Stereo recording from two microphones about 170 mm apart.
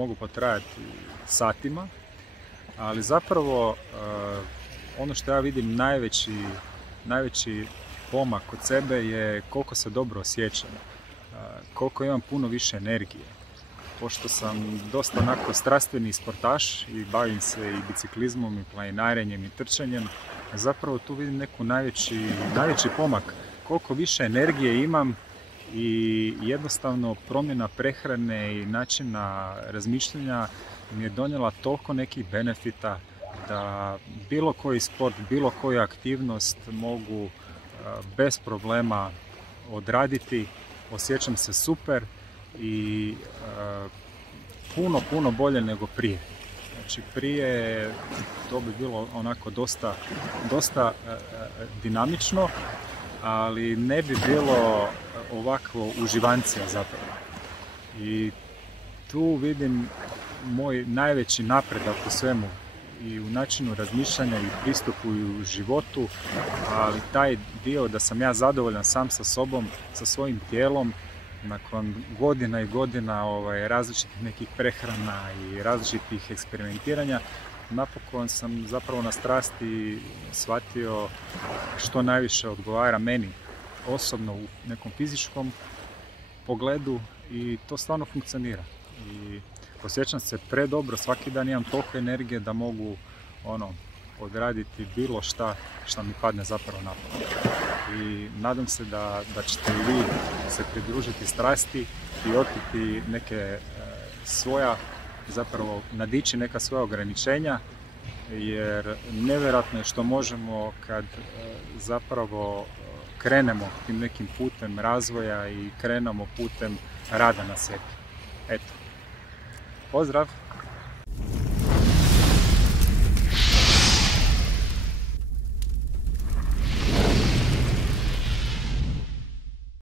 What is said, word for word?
Mogu potrajati satima, ali zapravo ono što ja vidim najveći, najveći pomak kod sebe je koliko se dobro osjećam, koliko imam puno više energije. Pošto sam dosta onako strastveni sportaš i bavim se i biciklizmom i planinarenjem i trčanjem, zapravo tu vidim neku najveći, najveći pomak. Koliko više energije imam i jednostavno promjena prehrane i načina razmišljanja mi je donijela toliko nekih benefita da bilo koji sport, bilo koju aktivnost mogu bez problema odraditi. Osjećam se super i puno, puno bolje nego prije. Znači prije to bi bilo onako dosta, dosta dinamično, ali ne bi bilo ovakvo uživancija zapravo. I tu vidim moj najveći napredak u svemu i u načinu razmišljanja i pristupu i u životu, ali taj dio da sam ja zadovoljan sam sa sobom, sa svojim tijelom, nakon godina i godina ovaj, različitih nekih prehrana i različitih eksperimentiranja, napokon sam zapravo na strasti shvatio što najviše odgovara meni osobno u nekom fizičkom pogledu i to stvarno funkcionira. I osjećam se predobro, svaki dan imam toliko energije da mogu ono, odraditi bilo šta što mi padne zapravo na pamet. I nadam se da, da ćete i vi se pridružiti strasti i otkriti neke e, svoja, zapravo nadići neka svoja ograničenja, jer nevjerojatno je što možemo kad e, zapravo krenemo tim nekim putem razvoja i krenemo putem rada na sebi. Eto, pozdrav!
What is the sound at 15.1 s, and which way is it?
Speech, 10° right (ahead or behind).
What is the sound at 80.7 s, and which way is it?
Speech, 5° left (ahead or behind).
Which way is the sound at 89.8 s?
5° left (ahead or behind).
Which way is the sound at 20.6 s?
10° right (ahead or behind).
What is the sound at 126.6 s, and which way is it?
Music, centre (ahead or behind).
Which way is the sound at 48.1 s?
25° right (ahead or behind).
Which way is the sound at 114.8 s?
5° left (ahead or behind).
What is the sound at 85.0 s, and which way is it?
Speech, 5° left (ahead or behind).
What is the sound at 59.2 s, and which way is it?
Speech, 5° right (ahead or behind).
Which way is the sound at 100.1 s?
20° right (ahead or behind).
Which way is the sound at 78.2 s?
5° left (ahead or behind).